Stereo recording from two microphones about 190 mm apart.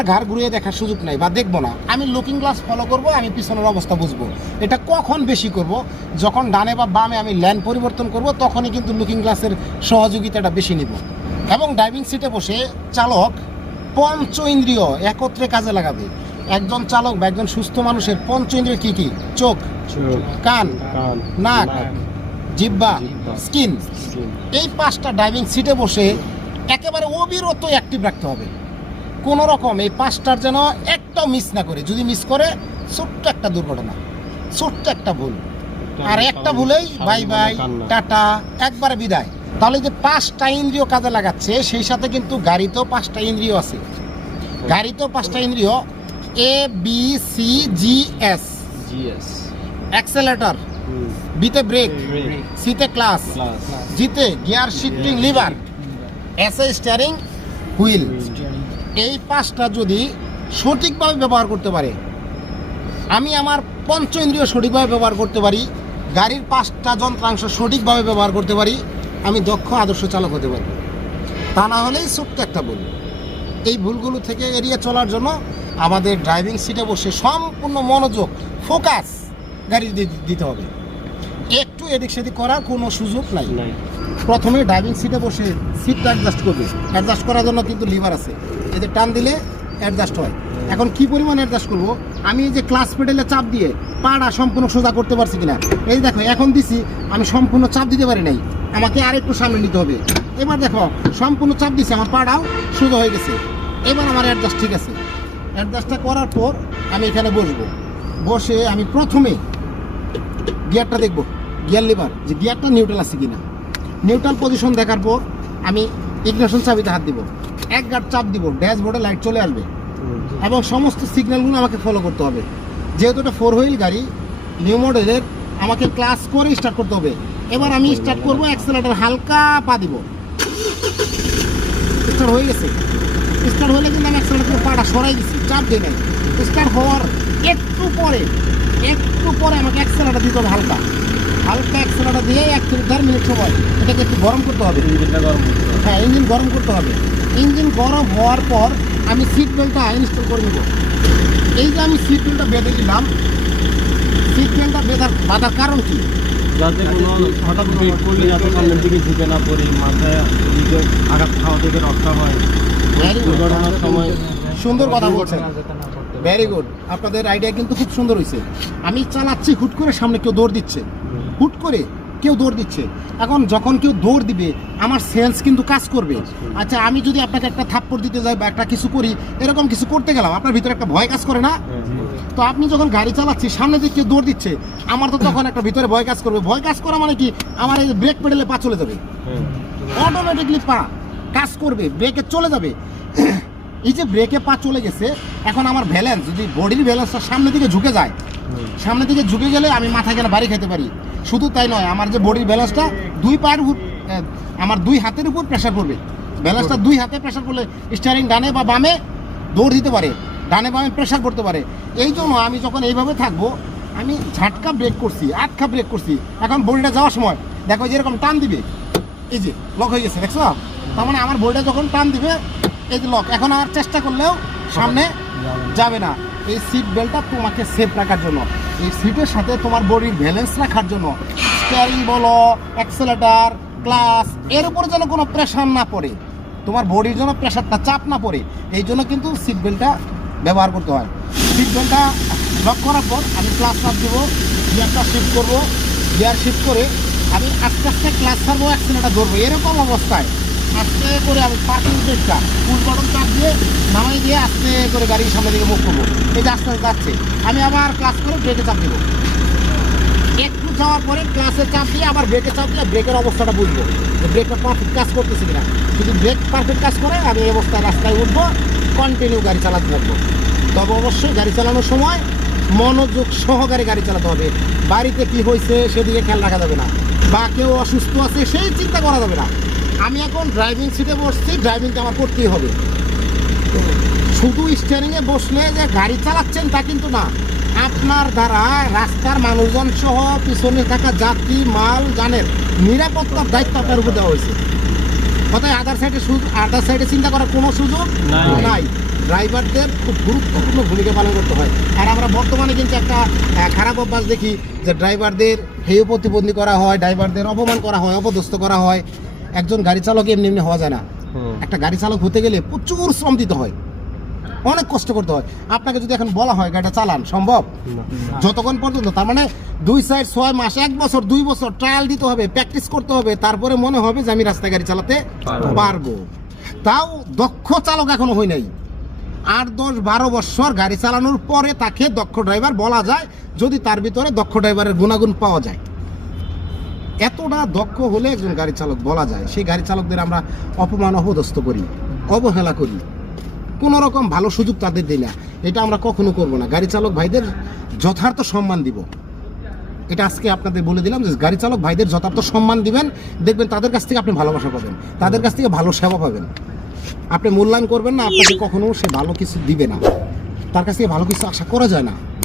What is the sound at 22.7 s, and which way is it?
Speech, 10° right (ahead or behind).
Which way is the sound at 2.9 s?
30° right (ahead or behind).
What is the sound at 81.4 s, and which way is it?
A man's voice, 5° right (ahead or behind).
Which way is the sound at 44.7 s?
5° right (ahead or behind).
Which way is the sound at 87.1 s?
15° right (ahead or behind).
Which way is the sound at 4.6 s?
10° right (ahead or behind).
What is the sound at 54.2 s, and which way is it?
A man's voice, centre (ahead or behind).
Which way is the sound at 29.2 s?
10° right (ahead or behind).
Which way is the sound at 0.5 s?
5° right (ahead or behind).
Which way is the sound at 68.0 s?
Centre (ahead or behind).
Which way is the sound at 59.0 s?
10° right (ahead or behind).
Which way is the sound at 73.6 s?
25° left (ahead or behind).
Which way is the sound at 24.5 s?
Centre (ahead or behind).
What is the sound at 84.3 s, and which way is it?
A woman's voice, 5° left (ahead or behind).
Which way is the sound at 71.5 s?
15° left (ahead or behind).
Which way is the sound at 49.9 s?
5° right (ahead or behind).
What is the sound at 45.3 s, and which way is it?
Speech, 5° right (ahead or behind).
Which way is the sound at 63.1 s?
5° right (ahead or behind).